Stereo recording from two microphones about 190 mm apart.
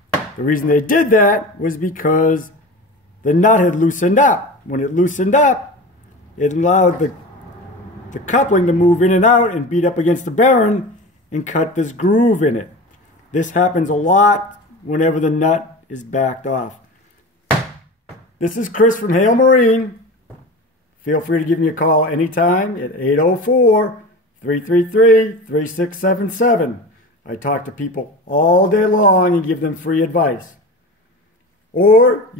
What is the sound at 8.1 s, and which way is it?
Speech, 40° left (ahead or behind).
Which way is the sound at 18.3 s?
40° left (ahead or behind).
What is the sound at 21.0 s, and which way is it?
Speech, 45° left (ahead or behind).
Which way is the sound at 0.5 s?
45° left (ahead or behind).